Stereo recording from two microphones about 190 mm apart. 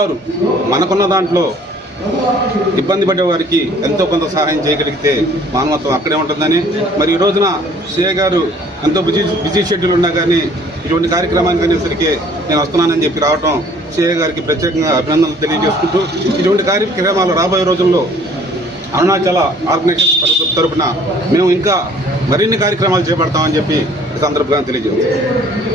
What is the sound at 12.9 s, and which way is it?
A man's voice, 15° right (ahead or behind).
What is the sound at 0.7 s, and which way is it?
A man's voice, 20° right (ahead or behind).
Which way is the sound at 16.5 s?
20° right (ahead or behind).